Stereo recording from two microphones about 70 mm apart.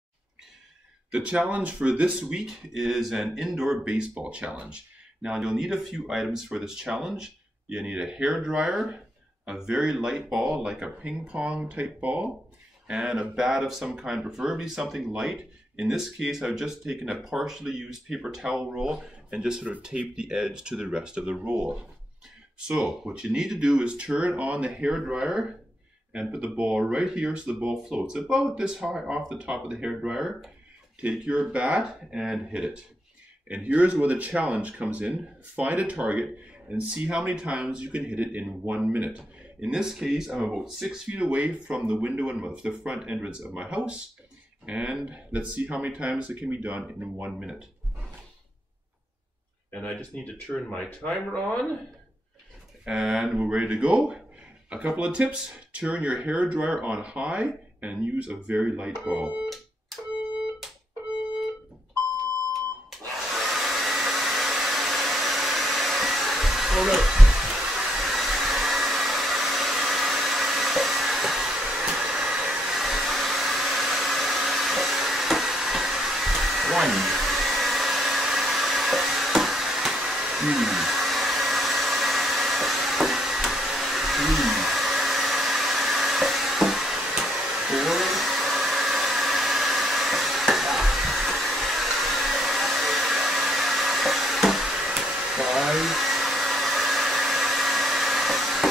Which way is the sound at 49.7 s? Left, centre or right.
Left.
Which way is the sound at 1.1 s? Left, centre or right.
Centre.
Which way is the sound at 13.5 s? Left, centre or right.
Centre.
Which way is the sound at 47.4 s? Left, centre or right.
Centre.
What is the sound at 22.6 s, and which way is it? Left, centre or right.
Speech, centre.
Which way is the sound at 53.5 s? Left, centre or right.
Centre.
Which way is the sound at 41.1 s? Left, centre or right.
Centre.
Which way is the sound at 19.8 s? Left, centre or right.
Centre.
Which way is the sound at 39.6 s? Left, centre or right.
Centre.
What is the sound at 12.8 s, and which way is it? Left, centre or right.
Speech, centre.